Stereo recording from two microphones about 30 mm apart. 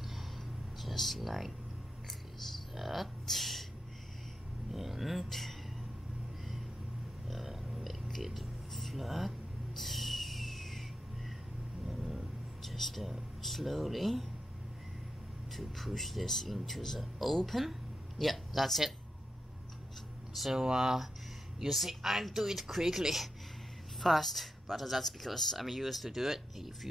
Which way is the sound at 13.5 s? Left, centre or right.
Centre.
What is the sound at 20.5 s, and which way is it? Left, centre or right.
Speech, right.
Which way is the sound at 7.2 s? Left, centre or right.
Centre.